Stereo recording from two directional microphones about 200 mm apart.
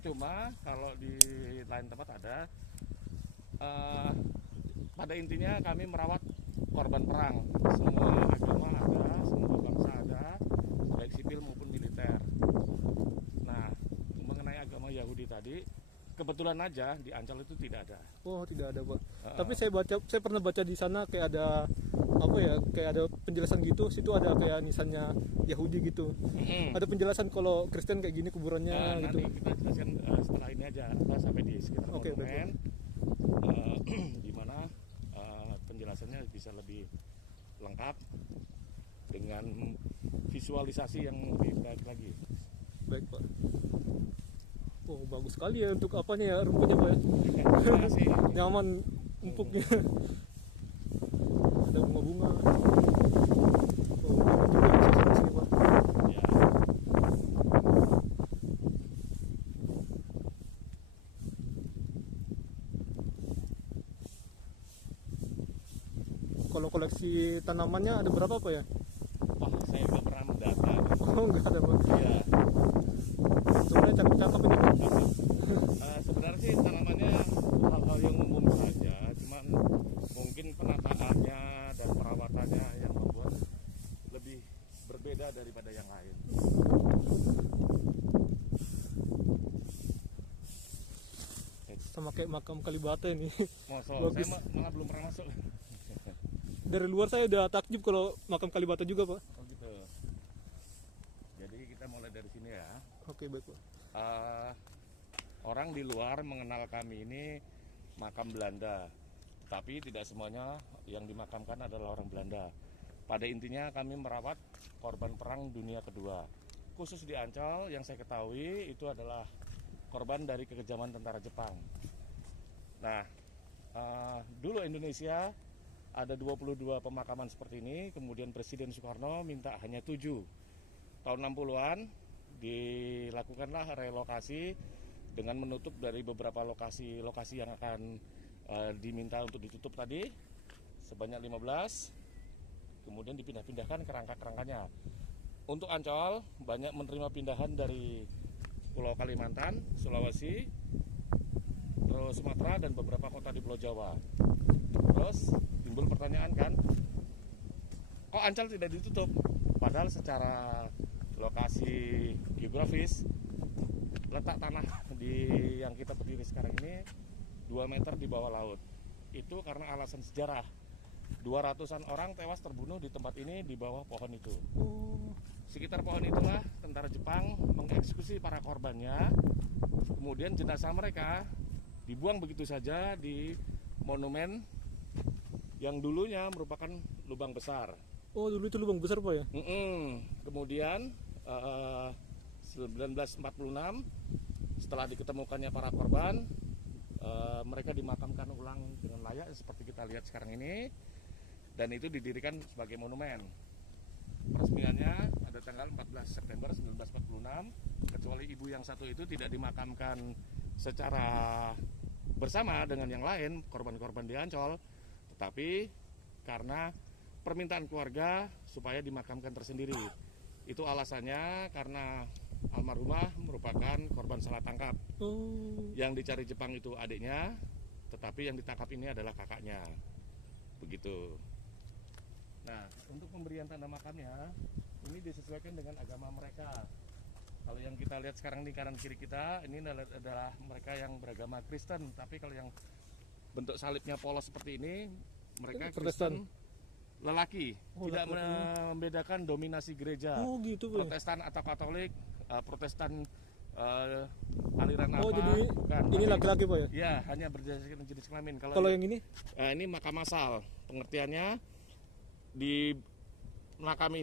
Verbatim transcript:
Cuma kalau di lain tempat ada. Uh, pada intinya kami merawat korban perang. Semua agama ada, semua bangsa ada, baik sipil maupun militer. Nah, mengenai agama Yahudi tadi, kebetulan aja di Ancol itu tidak ada. Oh, tidak ada, Pak. Uh, Tapi saya baca, saya pernah baca di sana kayak ada apa ya, kayak ada penjelasan gitu. Situ ada kayak nisannya Yahudi gitu. Mm-hmm. Ada penjelasan kalau Kristen kayak gini kuburannya uh, gitu. Nanti kita jelaskan uh, setelah ini aja, kita sampai di sekitar okay, monumen. Uh, di mana uh, penjelasannya bisa lebih lengkap dengan visualisasi yang lebih baik lagi. Baik, Pak. Oh, bagus sekali ya untuk apanya ya, rumputnya, Pak. Terima kasih. Nyaman empuknya. Ada bunga-bunga. Oh, sini, Pak. Ya. Kalau koleksi tanamannya ada berapa, Pak ya? Wah, saya nggak pernah mendata. Oh, nggak ada, Pak. Iya. Sebenarnya cakep-cakep ini, Pak. uh, sebenarnya sih tanamannya hal-hal yang umum saja, cuman mungkin penataannya dan perawatannya yang membuat lebih berbeda daripada yang lain. Sama kayak makam Kalibata ini. Masuk, saya malah belum pernah masuk. Dari luar saya udah takjub kalau makam Kalibata juga, Pak. Oh gitu. Jadi kita mulai dari sini ya. Oke, baik, Pak. Uh, orang di luar mengenal kami ini makam Belanda, tapi tidak semuanya yang dimakamkan adalah orang Belanda. Pada intinya kami merawat korban perang dunia kedua. Khusus di Ancol yang saya ketahui itu adalah korban dari kekejaman tentara Jepang. Nah, uh, dulu Indonesia ada dua puluh dua pemakaman seperti ini, kemudian Presiden Soekarno minta hanya tujuh. Tahun enam puluhan dilakukanlah relokasi dengan menutup dari beberapa lokasi-lokasi yang akan uh, diminta untuk ditutup tadi sebanyak lima belas, kemudian dipindah-pindahkan kerangka-kerangkanya. Untuk Ancol banyak menerima pindahan dari Pulau Kalimantan, Sulawesi, terus Sumatera dan beberapa kota di Pulau Jawa. Terus timbul pertanyaan kan, kok Ancol tidak ditutup? Padahal secara lokasi geografis letak tanah di yang kita berdiri sekarang ini dua meter di bawah laut. Itu karena alasan sejarah. dua ratusan orang tewas terbunuh di tempat ini di bawah pohon itu. Sekitar pohon itulah tentara Jepang mengeksekusi para korbannya. Kemudian jenazah mereka dibuang begitu saja di monumen yang dulunya merupakan lubang besar. Oh, dulu itu lubang besar, Pak ya? Mm-mm. Kemudian uh, seribu sembilan ratus empat puluh enam setelah diketemukannya para korban, uh, mereka dimakamkan ulang dengan layak seperti kita lihat sekarang ini, dan itu didirikan sebagai monumen. Peresmiannya ada tanggal empat belas September seribu sembilan ratus empat puluh enam, kecuali ibu yang satu itu tidak dimakamkan secara bersama dengan yang lain, korban-korban di Ancol, tetapi karena permintaan keluarga supaya dimakamkan tersendiri. Itu alasannya karena almarhumah merupakan korban salah tangkap. Oh. Yang dicari Jepang itu adiknya, tetapi yang ditangkap ini adalah kakaknya. Begitu. Nah, untuk pemberian tanda makamnya, ini disesuaikan dengan agama mereka. Kalau yang kita lihat sekarang di kanan kiri kita, ini adalah mereka yang beragama Kristen. Tapi kalau yang bentuk salibnya polos seperti ini, mereka Kristen lelaki. Oh, tidak laki. Membedakan dominasi gereja. Oh, gitu, Protestan atau Katolik, uh, Protestan uh, aliran oh, apa? Jadi bukan. Ini laki-laki, Pak ya? Ya, hanya berdasarkan jenis kelamin. Kalau, kalau yang ini? Uh, ini makam massal. Pengertiannya di makam ini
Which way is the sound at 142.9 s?
30° left (ahead or behind).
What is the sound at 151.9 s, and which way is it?
Speech, 35° left (ahead or behind).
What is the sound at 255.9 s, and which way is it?
Speech, 25° right (ahead or behind).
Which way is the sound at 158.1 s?
50° left (ahead or behind).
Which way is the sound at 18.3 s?
20° right (ahead or behind).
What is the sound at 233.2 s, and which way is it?
Speech, 45° left (ahead or behind).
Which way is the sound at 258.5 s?
30° right (ahead or behind).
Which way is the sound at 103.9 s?
50° left (ahead or behind).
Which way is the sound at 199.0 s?
40° left (ahead or behind).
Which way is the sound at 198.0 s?
30° left (ahead or behind).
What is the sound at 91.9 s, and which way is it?
Speech, 20° right (ahead or behind).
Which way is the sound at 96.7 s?
30° right (ahead or behind).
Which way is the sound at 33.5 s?
40° left (ahead or behind).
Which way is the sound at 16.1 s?
50° left (ahead or behind).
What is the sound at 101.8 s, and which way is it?
Snake, 45° left (ahead or behind).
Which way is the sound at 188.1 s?
25° right (ahead or behind).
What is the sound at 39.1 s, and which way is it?
Speech, 40° left (ahead or behind).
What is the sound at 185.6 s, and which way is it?
Speech, 40° left (ahead or behind).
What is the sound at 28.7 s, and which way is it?
Speech, 50° left (ahead or behind).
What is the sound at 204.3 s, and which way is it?
Speech, 50° left (ahead or behind).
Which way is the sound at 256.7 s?
50° left (ahead or behind).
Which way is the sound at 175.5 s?
50° left (ahead or behind).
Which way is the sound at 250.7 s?
50° left (ahead or behind).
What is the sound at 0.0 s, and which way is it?
Speech, 50° left (ahead or behind).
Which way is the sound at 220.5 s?
45° left (ahead or behind).